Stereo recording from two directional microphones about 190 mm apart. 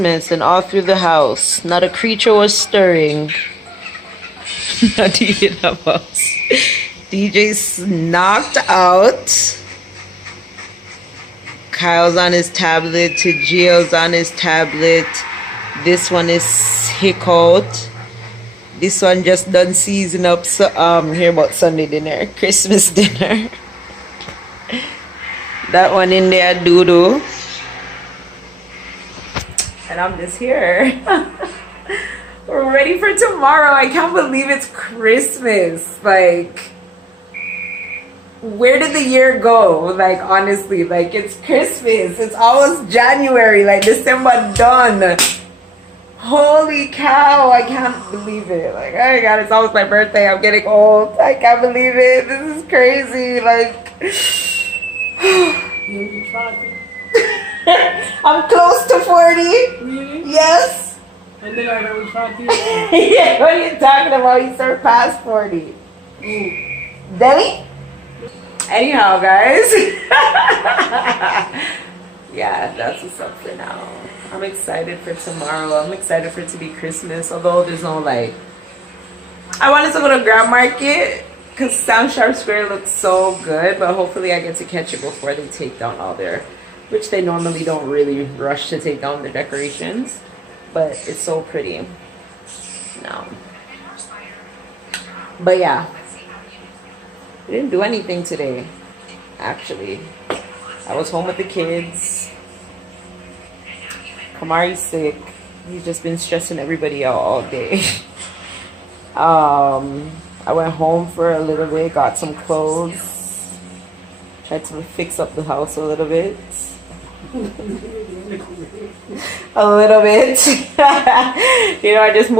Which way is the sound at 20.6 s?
Centre (ahead or behind).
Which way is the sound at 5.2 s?
5° right (ahead or behind).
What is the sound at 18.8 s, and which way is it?
Speech, 5° left (ahead or behind).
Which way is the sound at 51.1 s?
10° right (ahead or behind).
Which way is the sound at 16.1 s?
Centre (ahead or behind).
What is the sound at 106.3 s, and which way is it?
A woman's voice, 10° right (ahead or behind).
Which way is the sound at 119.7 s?
5° right (ahead or behind).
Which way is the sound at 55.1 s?
10° right (ahead or behind).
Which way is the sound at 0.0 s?
5° right (ahead or behind).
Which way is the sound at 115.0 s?
15° right (ahead or behind).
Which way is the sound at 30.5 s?
5° right (ahead or behind).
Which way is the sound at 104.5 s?
15° right (ahead or behind).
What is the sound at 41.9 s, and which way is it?
Speech, 20° right (ahead or behind).